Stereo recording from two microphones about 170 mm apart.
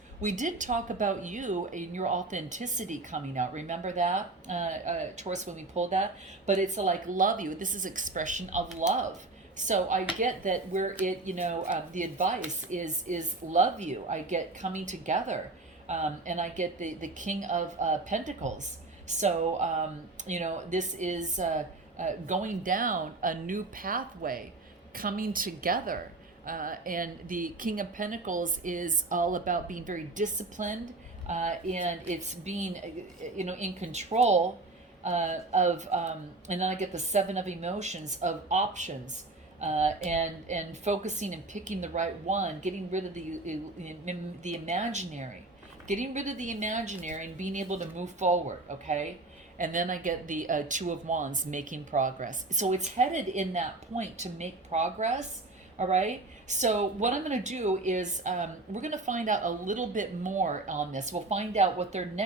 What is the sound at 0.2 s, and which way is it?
Speech, 45° right (ahead or behind).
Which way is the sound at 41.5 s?
45° right (ahead or behind).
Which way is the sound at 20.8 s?
45° right (ahead or behind).